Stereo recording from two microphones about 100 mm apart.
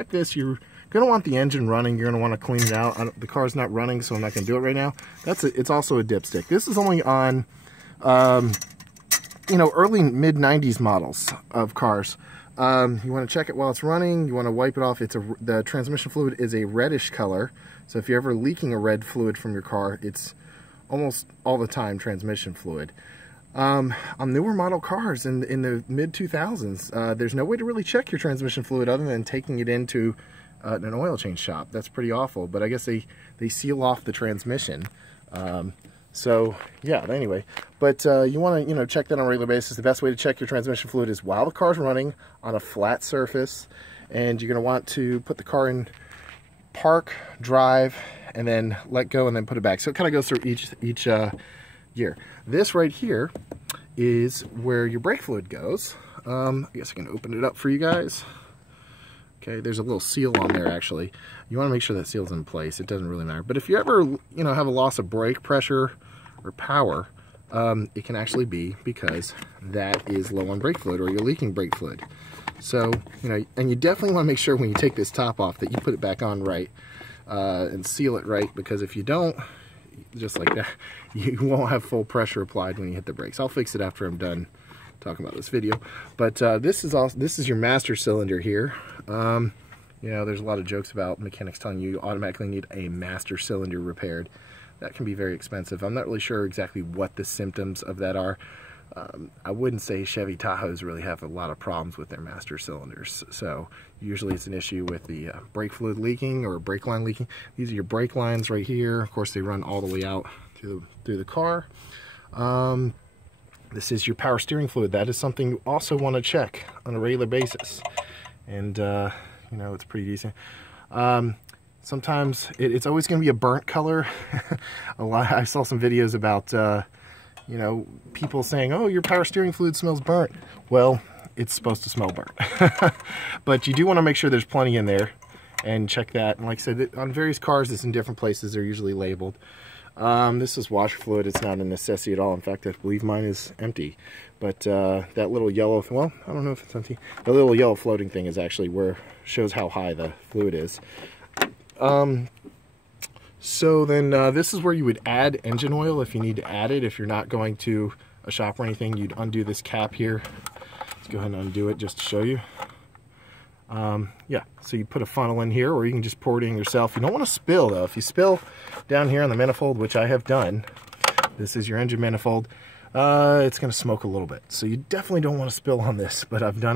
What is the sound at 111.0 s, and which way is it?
Speech, 65° right (ahead or behind).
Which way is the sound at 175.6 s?
40° right (ahead or behind).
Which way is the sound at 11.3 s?
20° right (ahead or behind).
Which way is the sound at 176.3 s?
20° right (ahead or behind).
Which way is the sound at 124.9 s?
25° right (ahead or behind).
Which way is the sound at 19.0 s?
15° right (ahead or behind).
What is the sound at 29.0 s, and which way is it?
Speech, 10° right (ahead or behind).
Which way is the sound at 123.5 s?
15° right (ahead or behind).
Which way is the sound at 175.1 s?
20° right (ahead or behind).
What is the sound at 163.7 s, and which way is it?
Speech, 20° right (ahead or behind).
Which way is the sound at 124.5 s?
40° right (ahead or behind).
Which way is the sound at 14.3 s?
25° right (ahead or behind).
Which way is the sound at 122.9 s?
40° right (ahead or behind).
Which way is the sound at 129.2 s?
35° right (ahead or behind).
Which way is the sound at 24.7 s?
20° right (ahead or behind).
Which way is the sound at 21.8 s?
25° right (ahead or behind).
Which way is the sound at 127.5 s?
35° right (ahead or behind).